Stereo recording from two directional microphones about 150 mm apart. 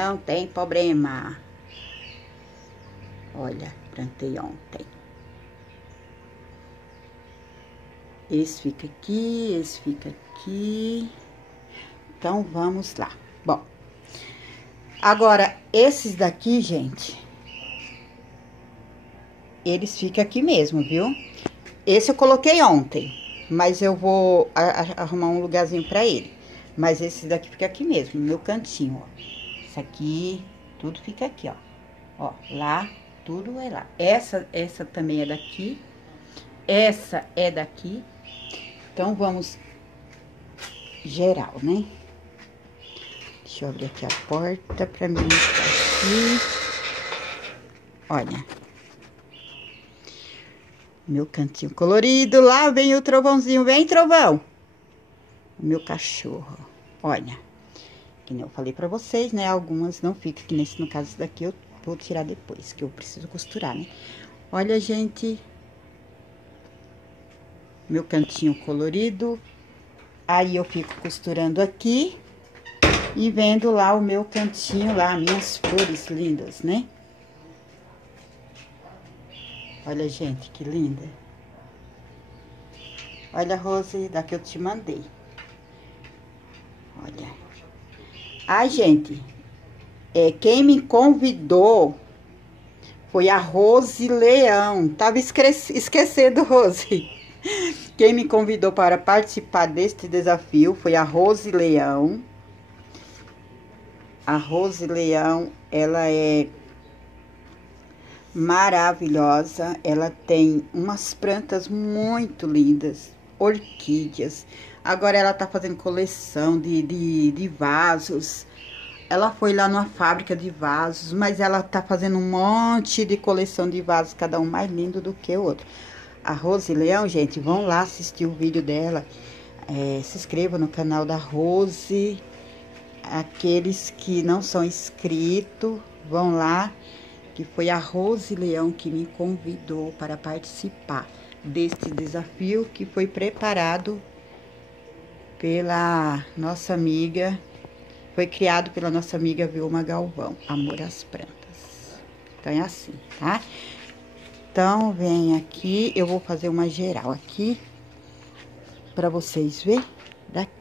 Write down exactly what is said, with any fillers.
Não tem problema. Olha, plantei ontem. Esse fica aqui, esse fica aqui. Então, vamos lá. Bom, agora, esses daqui, gente, eles ficam aqui mesmo, viu? Esse eu coloquei ontem, mas eu vou arrumar um lugarzinho pra ele. Mas esse daqui fica aqui mesmo, no meu cantinho, ó. Isso aqui, tudo fica aqui, ó. Ó, lá, tudo vai lá. Essa, essa também é daqui. Essa é daqui. Então, vamos geral, né? Deixa eu abrir aqui a porta pra mim mostrar aqui. Olha. Meu cantinho colorido. Lá vem o trovãozinho. Vem, trovão! O meu cachorro. Olha. Que nem eu falei pra vocês, né? Algumas não ficam, que nesse, no caso daqui eu vou tirar depois, que eu preciso costurar, né? Olha, gente. Meu cantinho colorido. Aí eu fico costurando aqui. E vendo lá o meu cantinho lá, minhas flores lindas, né? Olha, gente, que linda. Olha, Rose, da que eu te mandei. Olha. Ai, gente, é, quem me convidou foi a Rose Leão. Tava esquecendo, Rose. Quem me convidou para participar deste desafio foi a Rose Leão. A Rose Leão, ela é maravilhosa. Ela tem umas plantas muito lindas, orquídeas. Agora ela tá fazendo coleção de, de, de vasos. Ela foi lá numa fábrica de vasos, mas ela tá fazendo um monte de coleção de vasos, cada um mais lindo do que o outro. A Rose Leão, gente, vão lá assistir o vídeo dela. É, se inscreva no canal da Rose. Aqueles que não são inscritos, vão lá, que foi a Rose Leão que me convidou para participar deste desafio que foi preparado pela nossa amiga, foi criado pela nossa amiga Vilma Galvão, Amor às Plantas. Então, é assim, tá? Então, vem aqui, eu vou fazer uma geral aqui, para vocês verem daqui.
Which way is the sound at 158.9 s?
20° left (ahead or behind).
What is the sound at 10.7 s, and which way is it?
Speech, 30° left (ahead or behind).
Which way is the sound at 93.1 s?
20° left (ahead or behind).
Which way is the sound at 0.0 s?
10° left (ahead or behind).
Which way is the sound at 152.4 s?
10° left (ahead or behind).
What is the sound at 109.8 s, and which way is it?
Speech, 20° left (ahead or behind).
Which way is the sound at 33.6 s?
25° left (ahead or behind).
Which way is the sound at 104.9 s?
20° left (ahead or behind).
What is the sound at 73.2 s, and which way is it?
Speech, 30° left (ahead or behind).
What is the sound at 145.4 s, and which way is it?
Speech, 15° left (ahead or behind).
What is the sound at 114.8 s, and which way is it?
A woman's voice, 10° left (ahead or behind).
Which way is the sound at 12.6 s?
30° left (ahead or behind).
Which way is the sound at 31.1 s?
25° left (ahead or behind).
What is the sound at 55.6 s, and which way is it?
Speech, 20° left (ahead or behind).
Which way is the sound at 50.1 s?
15° left (ahead or behind).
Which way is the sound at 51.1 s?
20° left (ahead or behind).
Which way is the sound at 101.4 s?
25° left (ahead or behind).